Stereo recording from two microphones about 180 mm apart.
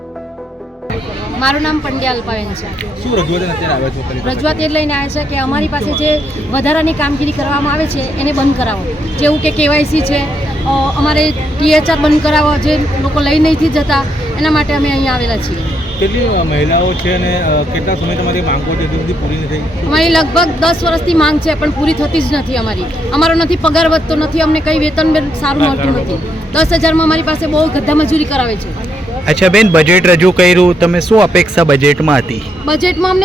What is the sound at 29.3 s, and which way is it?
A woman's voice, 5° right (ahead or behind).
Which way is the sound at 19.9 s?
Centre (ahead or behind).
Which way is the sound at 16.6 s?
70° left (ahead or behind).